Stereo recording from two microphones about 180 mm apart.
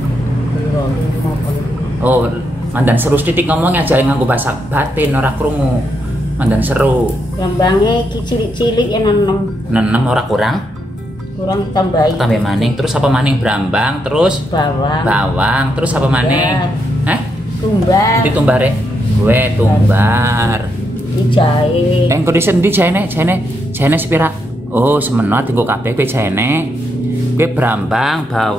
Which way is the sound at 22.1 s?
15° right (ahead or behind).